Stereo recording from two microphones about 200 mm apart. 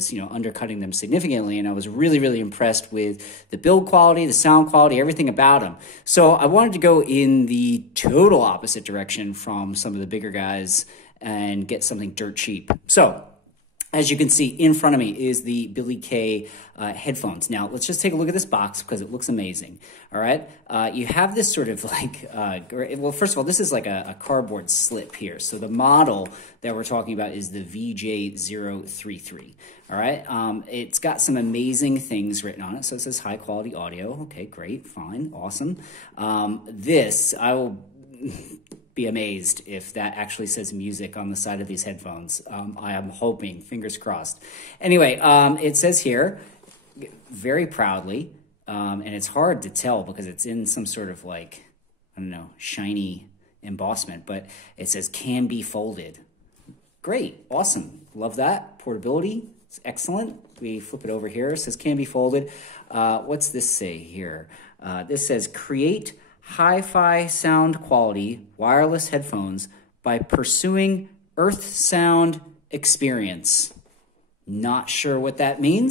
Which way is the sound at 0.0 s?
35° left (ahead or behind).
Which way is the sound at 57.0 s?
40° left (ahead or behind).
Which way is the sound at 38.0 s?
35° left (ahead or behind).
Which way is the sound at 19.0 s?
35° left (ahead or behind).